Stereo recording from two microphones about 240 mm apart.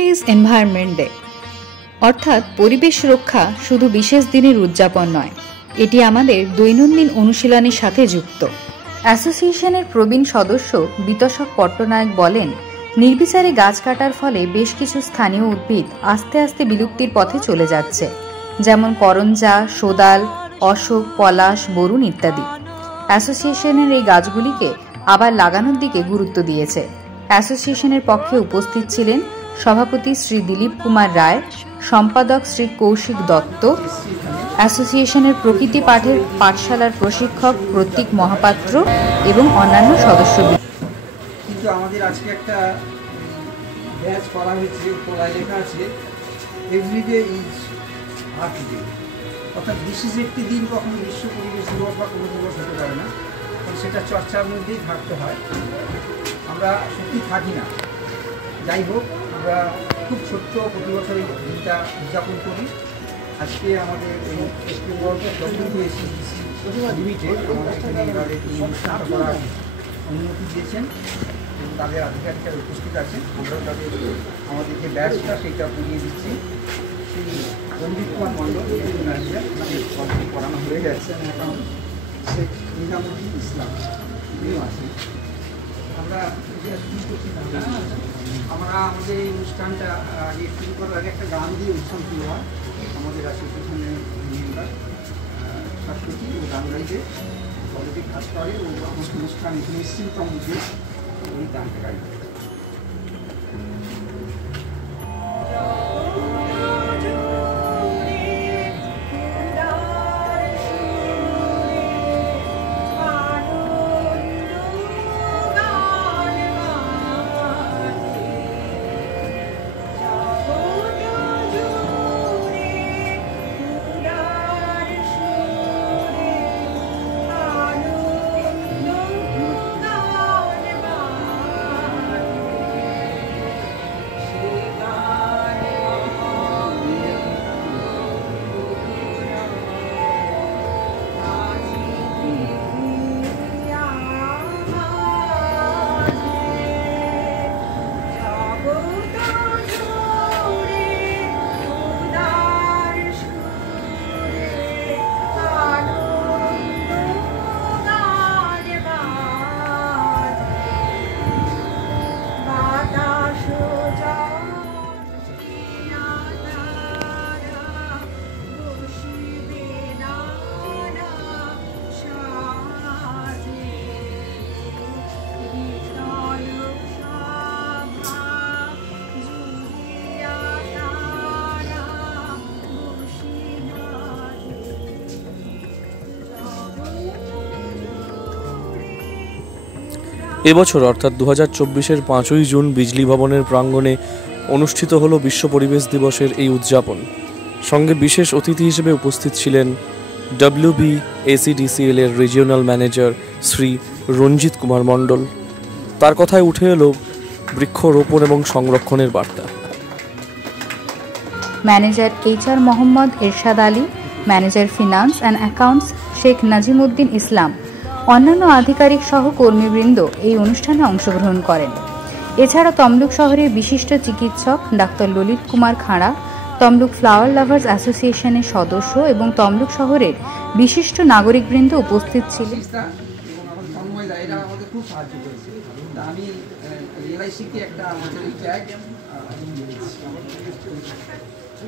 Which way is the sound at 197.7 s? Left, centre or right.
Centre.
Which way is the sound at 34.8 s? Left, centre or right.
Centre.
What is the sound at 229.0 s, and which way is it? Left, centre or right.
A woman's voice, centre.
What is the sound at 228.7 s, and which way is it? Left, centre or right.
Speech, centre.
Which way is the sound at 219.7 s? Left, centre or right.
Centre.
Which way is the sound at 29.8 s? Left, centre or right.
Centre.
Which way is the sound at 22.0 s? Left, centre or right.
Centre.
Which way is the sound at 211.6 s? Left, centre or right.
Centre.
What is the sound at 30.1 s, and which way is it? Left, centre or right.
A woman's voice, centre.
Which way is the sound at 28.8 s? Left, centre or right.
Centre.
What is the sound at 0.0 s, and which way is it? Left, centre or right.
Speech, right.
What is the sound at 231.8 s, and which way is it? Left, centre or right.
Speech, centre.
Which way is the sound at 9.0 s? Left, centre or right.
Centre.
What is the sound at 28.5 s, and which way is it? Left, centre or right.
Speech, centre.